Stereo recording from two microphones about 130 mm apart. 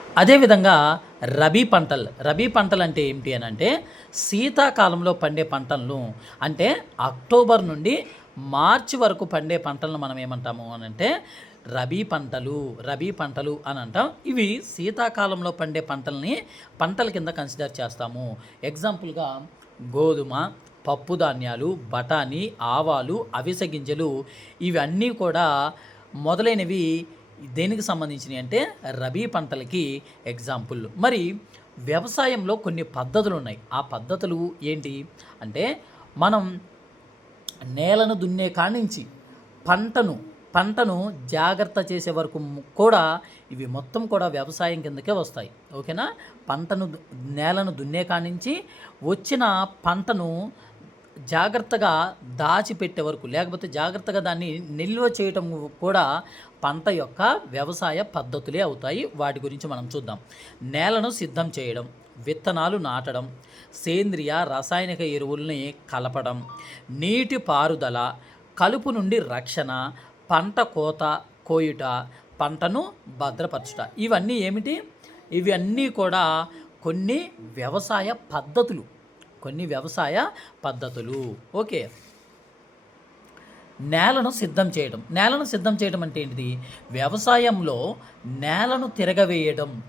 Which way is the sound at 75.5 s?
5° left (ahead or behind).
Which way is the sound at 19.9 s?
10° right (ahead or behind).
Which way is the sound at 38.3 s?
25° right (ahead or behind).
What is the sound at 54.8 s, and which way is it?
A man's voice, 20° right (ahead or behind).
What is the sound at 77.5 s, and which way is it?
Speech, 15° right (ahead or behind).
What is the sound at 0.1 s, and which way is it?
Speech, 5° right (ahead or behind).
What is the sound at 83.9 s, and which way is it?
Speech, 10° left (ahead or behind).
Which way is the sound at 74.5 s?
20° left (ahead or behind).